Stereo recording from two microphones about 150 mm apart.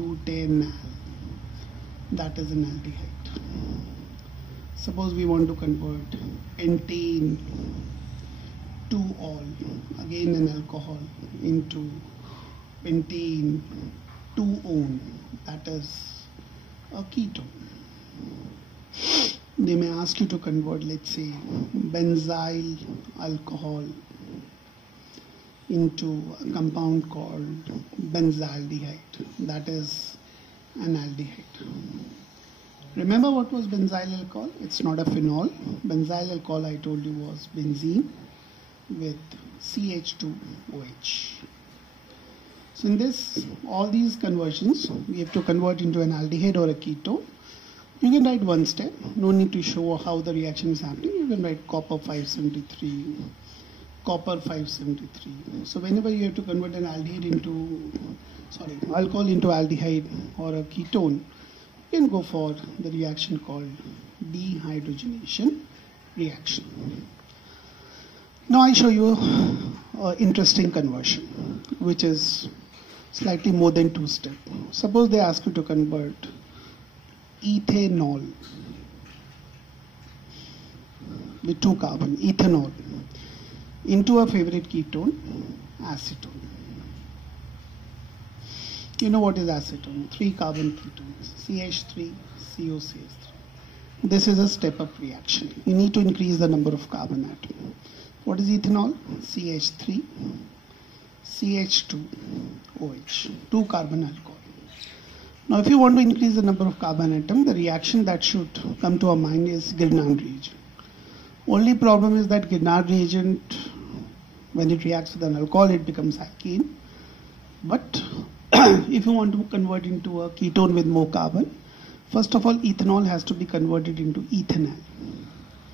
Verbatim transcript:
butanal. That is an aldehyde. Suppose we want to convert pentane to all, again an alcohol, into pentane two one, that is a ketone. They may ask you to convert, let's say, benzyl alcohol into a compound called benzaldehyde, that is an aldehyde. Remember what was benzyl alcohol? It's not a phenol. Benzyl alcohol, I told you, was benzene with C H two O H. So in this, all these conversions, we have to convert into an aldehyde or a ketone. You can write one step, no need to show how the reaction is happening. You can write copper five seventy-three, copper five seventy-three. So whenever you have to convert an aldehyde into, sorry, alcohol into aldehyde or a ketone, you can go for the reaction called dehydrogenation reaction. Now I show you an interesting conversion, which is slightly more than two steps. Suppose they ask you to convert ethanol with two carbon, ethanol, into a favorite ketone, acetone. You know what is acetone? Three carbon ketones, C H three, C O C H three. This is a step-up reaction. You need to increase the number of carbon atoms. What is ethanol? C H three, C H two O H, two carbon alcohol. Now if you want to increase the number of carbon atoms, the reaction that should come to our mind is Grignard reagent. Only problem is that Grignard reagent, when it reacts with an alcohol, it becomes alkane. But if you want to convert into a ketone with more carbon, first of all, ethanol has to be converted into ethanal.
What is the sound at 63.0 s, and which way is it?
Speech, 60° right (ahead or behind).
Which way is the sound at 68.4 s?
60° right (ahead or behind).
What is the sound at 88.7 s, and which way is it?
Speech, 60° right (ahead or behind).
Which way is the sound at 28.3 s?
60° right (ahead or behind).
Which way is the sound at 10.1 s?
60° right (ahead or behind).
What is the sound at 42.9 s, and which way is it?
A man's voice, 60° right (ahead or behind).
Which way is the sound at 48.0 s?
50° right (ahead or behind).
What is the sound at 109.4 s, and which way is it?
Speech, 65° right (ahead or behind).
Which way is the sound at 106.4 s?
30° right (ahead or behind).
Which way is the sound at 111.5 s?
45° right (ahead or behind).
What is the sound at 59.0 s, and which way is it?
A man's voice, 60° right (ahead or behind).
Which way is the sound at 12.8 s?
60° right (ahead or behind).